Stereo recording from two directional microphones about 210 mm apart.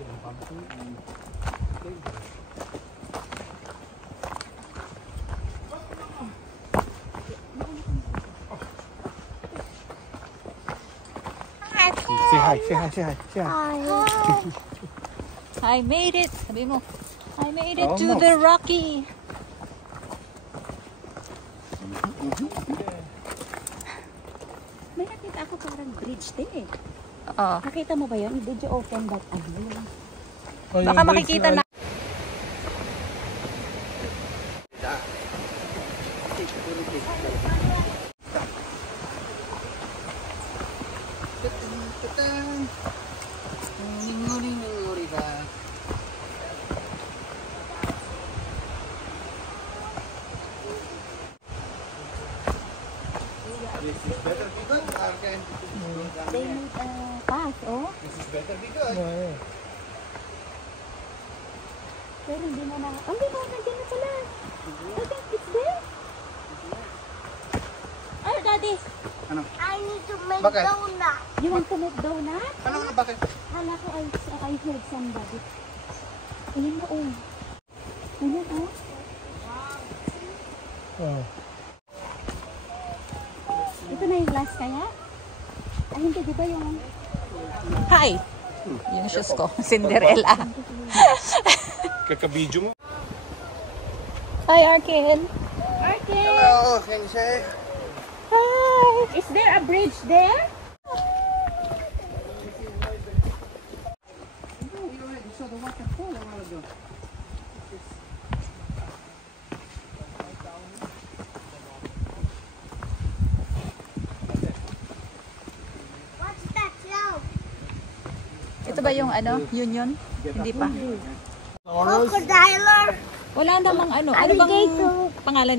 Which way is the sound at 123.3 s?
25° left (ahead or behind).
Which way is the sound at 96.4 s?
15° left (ahead or behind).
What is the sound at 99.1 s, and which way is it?
Speech, 50° right (ahead or behind).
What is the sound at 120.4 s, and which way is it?
Speech, 5° left (ahead or behind).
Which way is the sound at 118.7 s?
20° left (ahead or behind).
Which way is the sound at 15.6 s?
25° right (ahead or behind).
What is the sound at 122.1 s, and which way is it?
Speech, 15° left (ahead or behind).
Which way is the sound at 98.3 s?
25° right (ahead or behind).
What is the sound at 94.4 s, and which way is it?
A woman's voice, 20° right (ahead or behind).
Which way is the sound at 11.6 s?
10° right (ahead or behind).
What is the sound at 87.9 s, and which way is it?
Speech, 30° left (ahead or behind).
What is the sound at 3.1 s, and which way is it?
Horse, 5° left (ahead or behind).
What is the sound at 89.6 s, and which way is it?
Speech, 10° left (ahead or behind).